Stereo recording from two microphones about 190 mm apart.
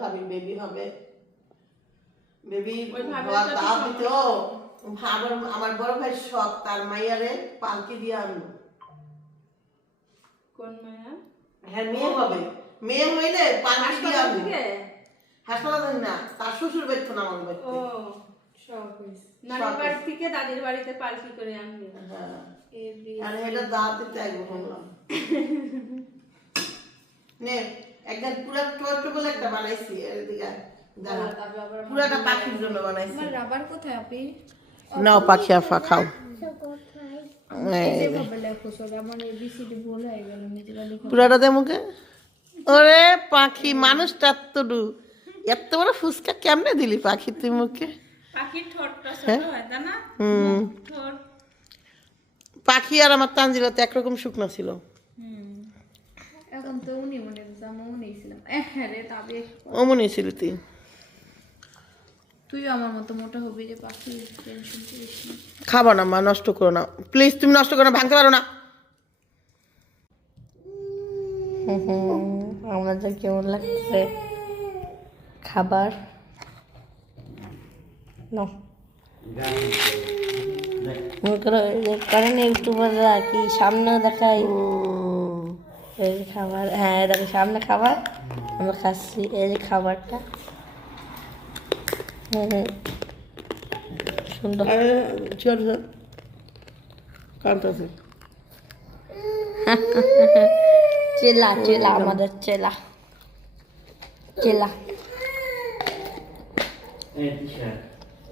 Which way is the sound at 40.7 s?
Centre (ahead or behind).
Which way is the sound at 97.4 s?
45° left (ahead or behind).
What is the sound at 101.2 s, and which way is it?
A woman's voice, 15° right (ahead or behind).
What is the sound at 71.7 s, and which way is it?
Speech, 25° right (ahead or behind).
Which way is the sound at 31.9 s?
10° right (ahead or behind).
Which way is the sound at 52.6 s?
Centre (ahead or behind).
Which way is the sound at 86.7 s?
25° right (ahead or behind).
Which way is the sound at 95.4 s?
30° left (ahead or behind).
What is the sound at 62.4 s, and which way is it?
Speech, 65° left (ahead or behind).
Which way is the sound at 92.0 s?
20° right (ahead or behind).